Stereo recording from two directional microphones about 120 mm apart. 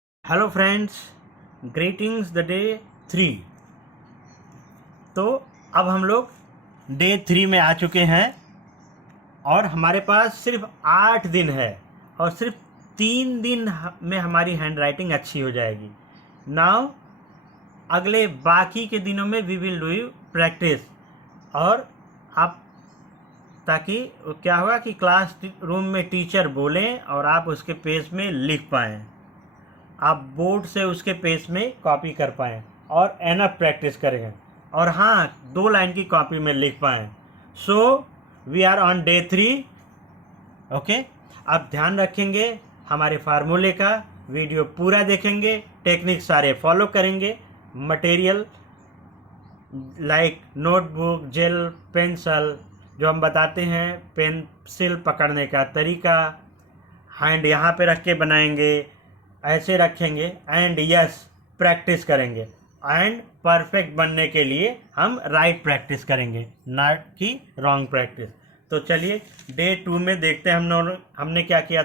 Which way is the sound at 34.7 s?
25° right (ahead or behind).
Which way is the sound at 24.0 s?
20° right (ahead or behind).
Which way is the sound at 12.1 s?
25° right (ahead or behind).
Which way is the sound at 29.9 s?
20° right (ahead or behind).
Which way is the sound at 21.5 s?
40° right (ahead or behind).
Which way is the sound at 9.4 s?
55° right (ahead or behind).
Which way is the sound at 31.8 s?
35° right (ahead or behind).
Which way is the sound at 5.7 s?
20° right (ahead or behind).